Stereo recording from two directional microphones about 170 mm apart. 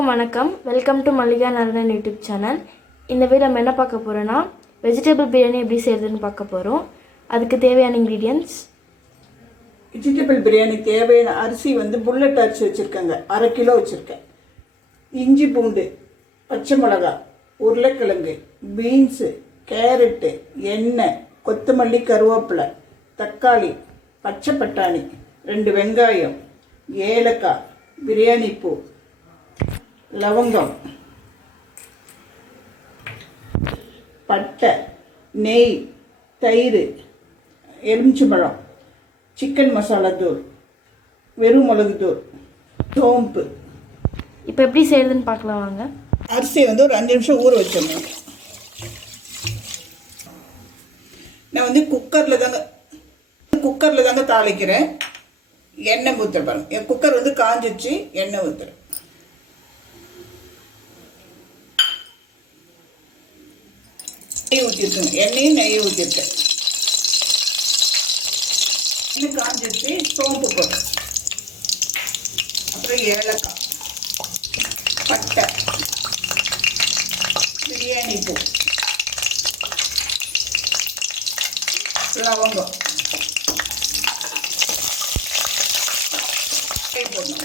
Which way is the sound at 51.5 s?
40° right (ahead or behind).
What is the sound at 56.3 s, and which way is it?
Speech, 40° right (ahead or behind).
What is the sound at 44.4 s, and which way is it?
A woman's voice, 15° left (ahead or behind).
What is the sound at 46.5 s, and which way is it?
Speech, 40° right (ahead or behind).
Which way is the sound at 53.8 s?
40° right (ahead or behind).